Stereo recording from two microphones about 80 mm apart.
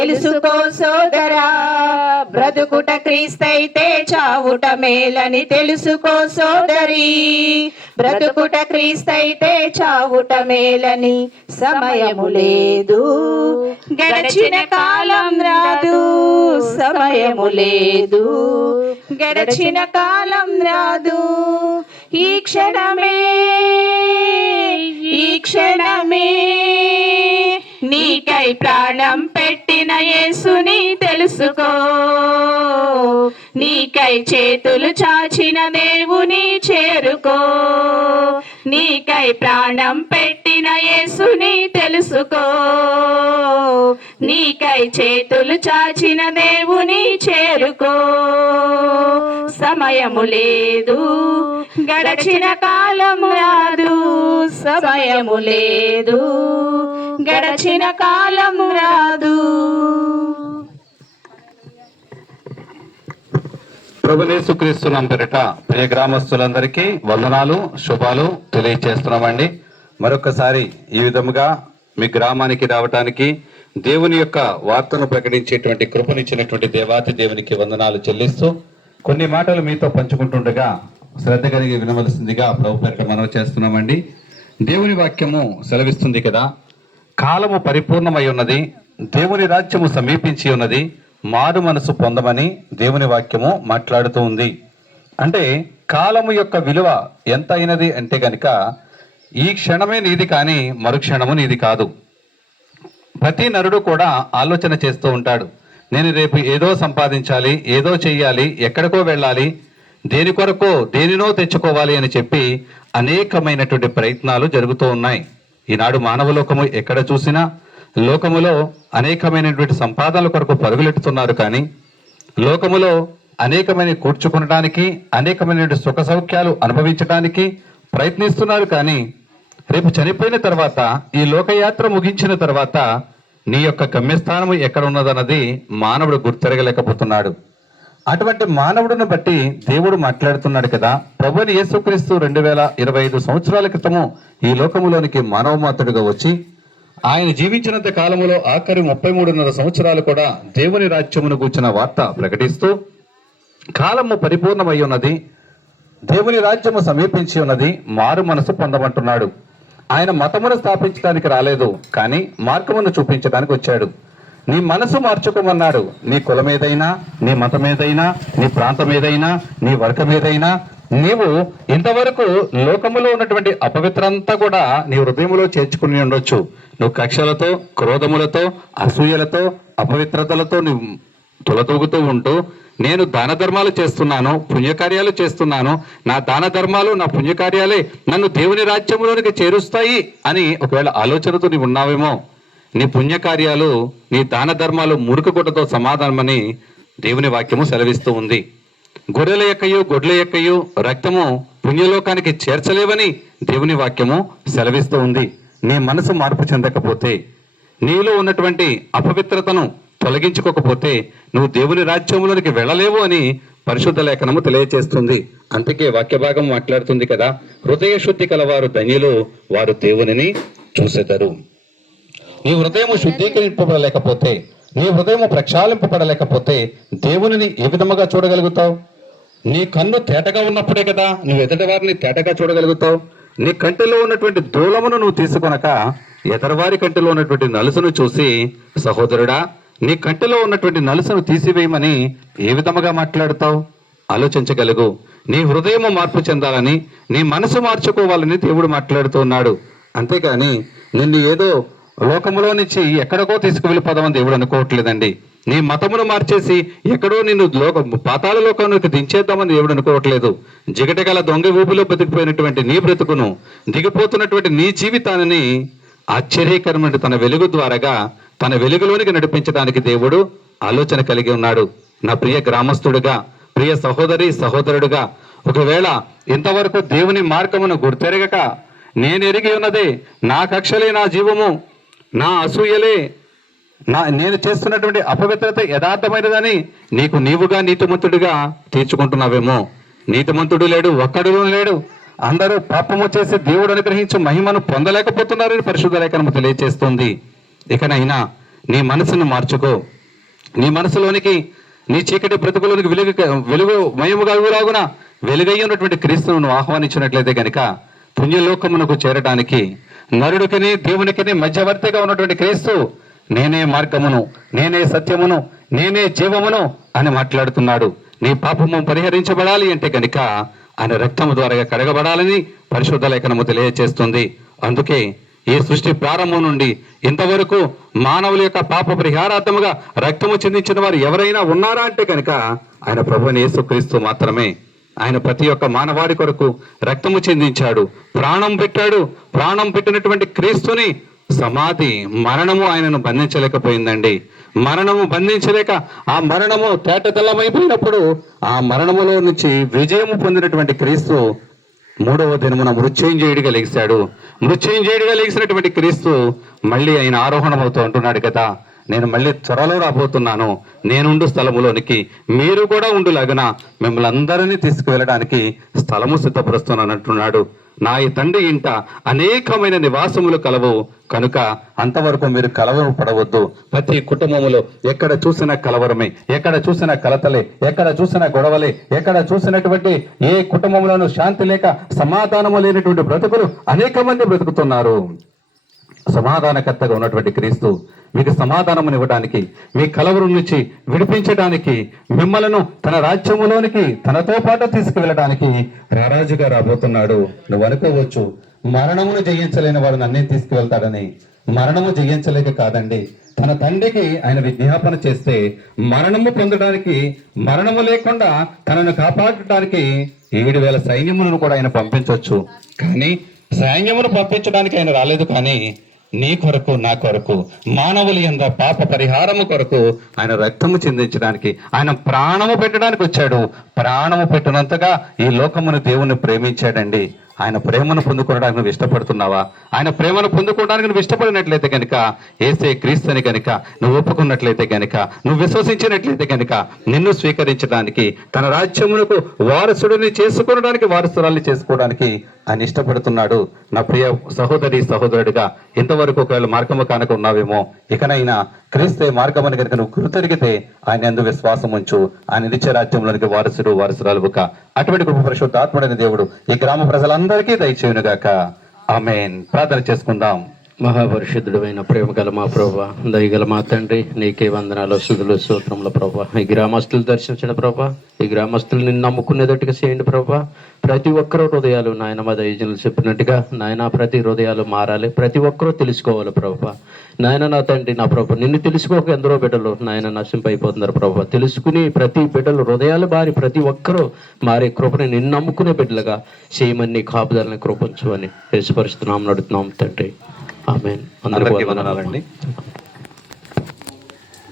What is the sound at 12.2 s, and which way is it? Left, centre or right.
Mantra, right.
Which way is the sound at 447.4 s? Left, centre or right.
Right.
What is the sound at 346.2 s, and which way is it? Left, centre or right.
A man's voice, right.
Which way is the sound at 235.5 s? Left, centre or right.
Right.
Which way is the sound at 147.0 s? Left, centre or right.
Right.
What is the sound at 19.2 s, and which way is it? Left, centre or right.
Female singing, centre.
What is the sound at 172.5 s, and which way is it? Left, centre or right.
Speech, left.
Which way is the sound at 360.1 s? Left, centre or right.
Centre.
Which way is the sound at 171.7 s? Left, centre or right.
Centre.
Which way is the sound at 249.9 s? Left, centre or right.
Right.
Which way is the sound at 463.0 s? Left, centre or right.
Centre.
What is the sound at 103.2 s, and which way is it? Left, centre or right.
A man's voice, centre.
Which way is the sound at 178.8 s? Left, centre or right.
Right.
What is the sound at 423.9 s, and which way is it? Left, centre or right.
A man's voice, centre.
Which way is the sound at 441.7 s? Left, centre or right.
Right.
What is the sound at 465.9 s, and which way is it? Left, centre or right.
Speech, centre.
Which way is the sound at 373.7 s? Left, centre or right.
Right.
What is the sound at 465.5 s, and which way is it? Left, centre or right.
Speech, centre.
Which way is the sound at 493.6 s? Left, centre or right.
Centre.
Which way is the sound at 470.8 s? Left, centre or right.
Centre.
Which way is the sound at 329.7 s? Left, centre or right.
Centre.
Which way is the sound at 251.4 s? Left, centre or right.
Right.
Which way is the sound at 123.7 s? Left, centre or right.
Right.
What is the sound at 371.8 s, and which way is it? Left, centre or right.
A man's voice, right.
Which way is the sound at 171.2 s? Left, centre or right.
Centre.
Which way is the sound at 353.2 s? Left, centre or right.
Centre.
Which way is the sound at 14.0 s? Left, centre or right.
Centre.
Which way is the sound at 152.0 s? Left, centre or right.
Right.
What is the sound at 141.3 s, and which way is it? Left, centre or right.
A man's voice, right.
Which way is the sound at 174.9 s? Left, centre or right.
Left.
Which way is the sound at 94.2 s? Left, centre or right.
Right.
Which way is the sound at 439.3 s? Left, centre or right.
Centre.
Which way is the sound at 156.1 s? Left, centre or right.
Right.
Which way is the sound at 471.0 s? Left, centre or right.
Centre.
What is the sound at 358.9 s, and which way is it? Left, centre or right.
Speech, right.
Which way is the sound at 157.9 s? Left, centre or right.
Centre.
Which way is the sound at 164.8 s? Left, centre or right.
Right.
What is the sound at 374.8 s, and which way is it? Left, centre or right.
A man's voice, right.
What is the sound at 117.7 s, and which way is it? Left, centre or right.
A man's voice, centre.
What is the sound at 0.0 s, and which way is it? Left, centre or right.
Female singing, centre.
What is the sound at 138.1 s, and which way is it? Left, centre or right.
A man's voice, right.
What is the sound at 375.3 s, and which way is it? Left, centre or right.
Speech, right.